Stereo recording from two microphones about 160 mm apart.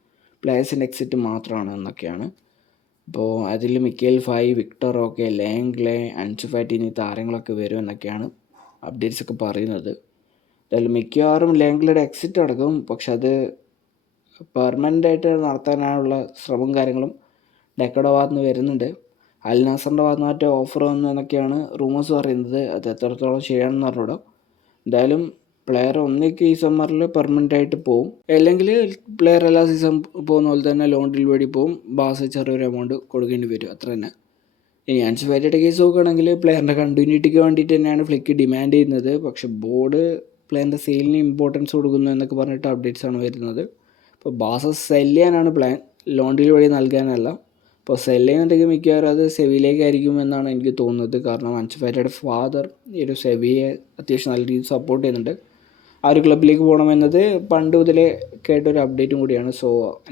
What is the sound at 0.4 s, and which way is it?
Speech, 45° left (ahead or behind).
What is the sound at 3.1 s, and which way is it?
Speech, 40° left (ahead or behind).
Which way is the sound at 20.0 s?
45° left (ahead or behind).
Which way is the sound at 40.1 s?
45° left (ahead or behind).